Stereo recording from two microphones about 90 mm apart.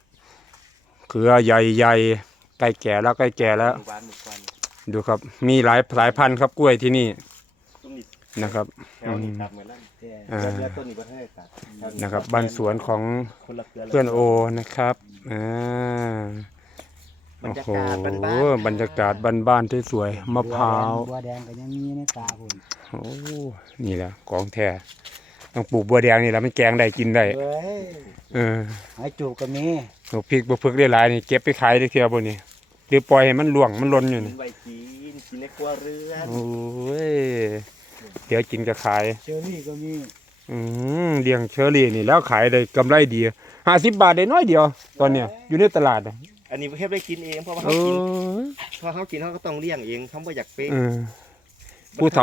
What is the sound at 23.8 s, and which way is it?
Speech, centre (ahead or behind).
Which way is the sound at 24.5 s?
15° right (ahead or behind).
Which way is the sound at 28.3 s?
Centre (ahead or behind).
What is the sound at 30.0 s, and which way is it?
Speech, 15° right (ahead or behind).